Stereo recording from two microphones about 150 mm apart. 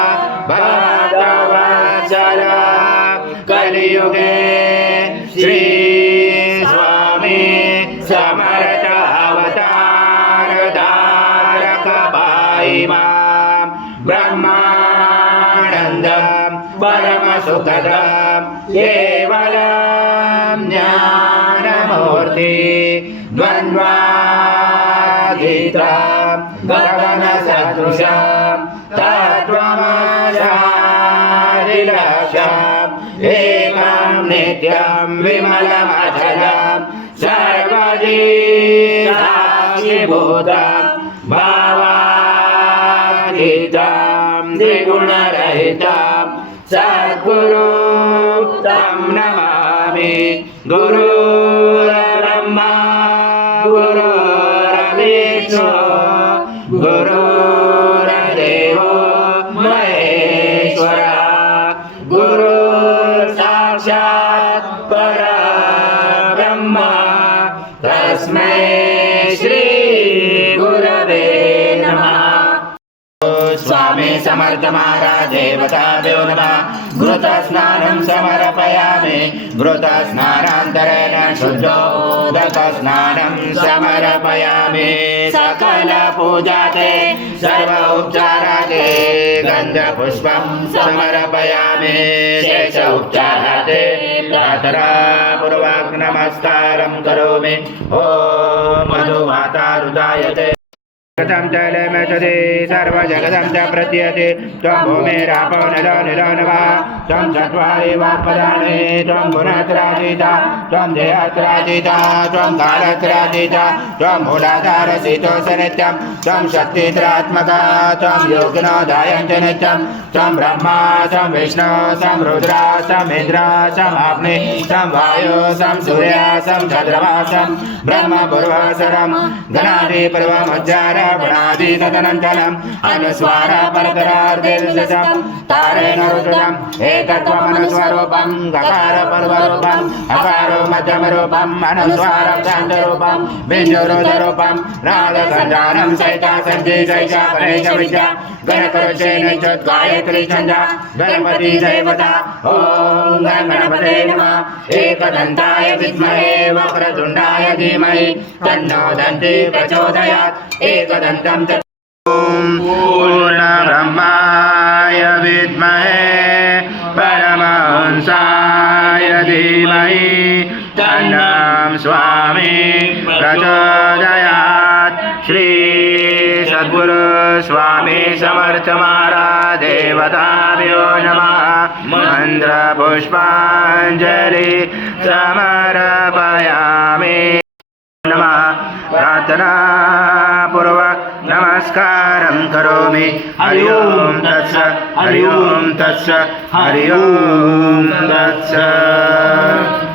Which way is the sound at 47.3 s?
50° left (ahead or behind).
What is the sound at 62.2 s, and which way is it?
Chant, 50° left (ahead or behind).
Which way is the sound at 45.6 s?
50° left (ahead or behind).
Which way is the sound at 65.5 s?
55° left (ahead or behind).